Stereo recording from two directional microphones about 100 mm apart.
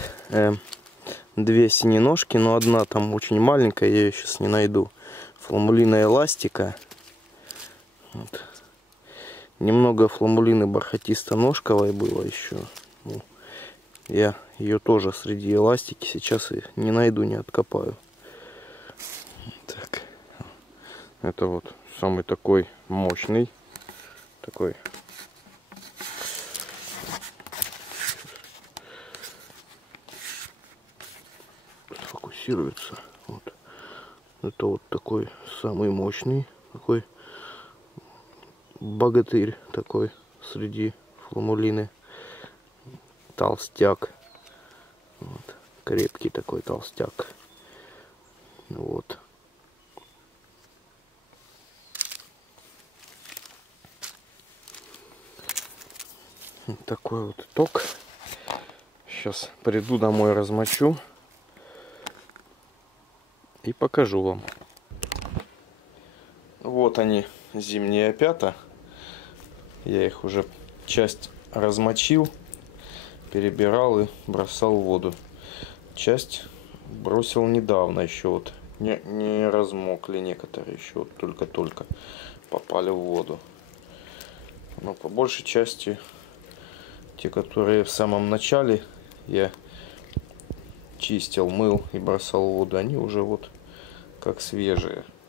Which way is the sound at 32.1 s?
15° left (ahead or behind).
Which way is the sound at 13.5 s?
25° left (ahead or behind).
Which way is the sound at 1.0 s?
25° left (ahead or behind).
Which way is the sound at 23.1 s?
15° left (ahead or behind).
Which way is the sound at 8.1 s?
20° left (ahead or behind).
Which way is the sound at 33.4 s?
15° left (ahead or behind).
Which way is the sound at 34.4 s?
20° left (ahead or behind).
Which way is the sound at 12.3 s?
25° left (ahead or behind).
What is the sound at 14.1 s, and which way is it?
Speech, 25° left (ahead or behind).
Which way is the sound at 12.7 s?
Centre (ahead or behind).